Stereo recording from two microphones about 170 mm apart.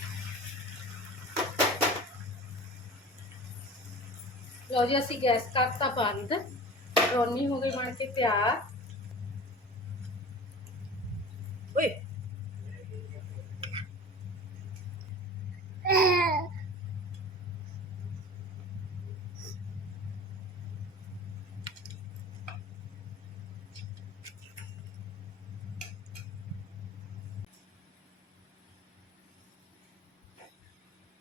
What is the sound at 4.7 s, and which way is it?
A woman's voice, 35° left (ahead or behind).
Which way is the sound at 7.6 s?
30° left (ahead or behind).